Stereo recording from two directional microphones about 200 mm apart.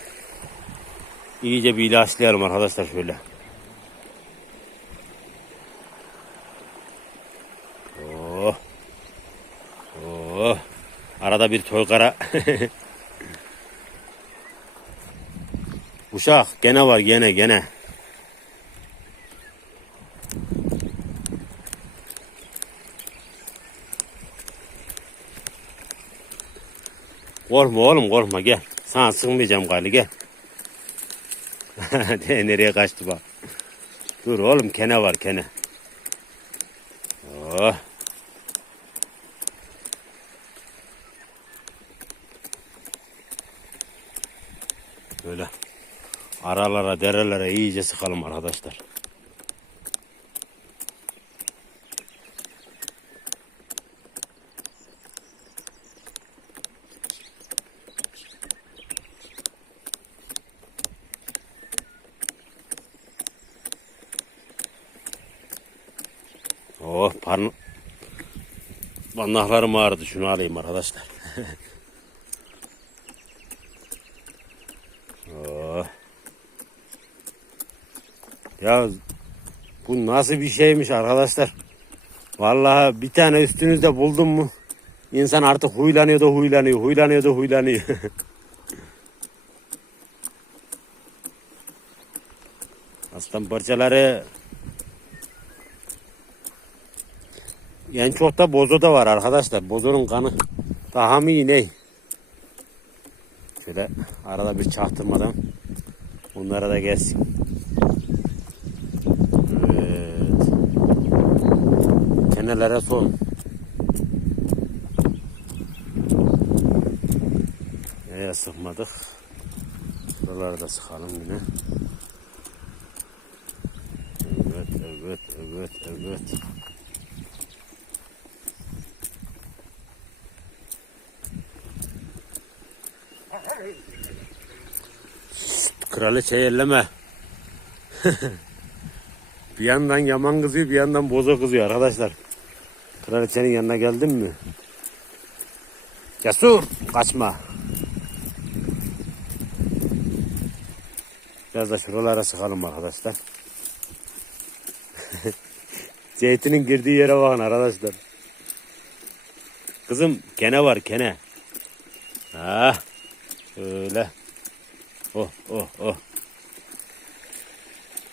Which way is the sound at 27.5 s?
15° left (ahead or behind).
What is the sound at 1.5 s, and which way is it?
Speech, 10° left (ahead or behind).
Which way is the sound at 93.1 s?
10° right (ahead or behind).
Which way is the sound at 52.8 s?
25° left (ahead or behind).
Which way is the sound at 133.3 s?
55° right (ahead or behind).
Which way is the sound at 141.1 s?
Centre (ahead or behind).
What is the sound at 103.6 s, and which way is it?
Speech, 15° right (ahead or behind).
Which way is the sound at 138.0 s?
15° right (ahead or behind).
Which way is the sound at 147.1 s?
15° right (ahead or behind).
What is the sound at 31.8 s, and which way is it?
Speech, 15° left (ahead or behind).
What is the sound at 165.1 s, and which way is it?
Speech, 10° right (ahead or behind).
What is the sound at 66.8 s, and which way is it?
Speech, 15° left (ahead or behind).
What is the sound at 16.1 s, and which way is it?
Speech, 20° left (ahead or behind).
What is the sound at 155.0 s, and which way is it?
Speech, 15° right (ahead or behind).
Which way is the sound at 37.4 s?
10° left (ahead or behind).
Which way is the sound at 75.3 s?
10° right (ahead or behind).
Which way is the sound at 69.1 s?
Centre (ahead or behind).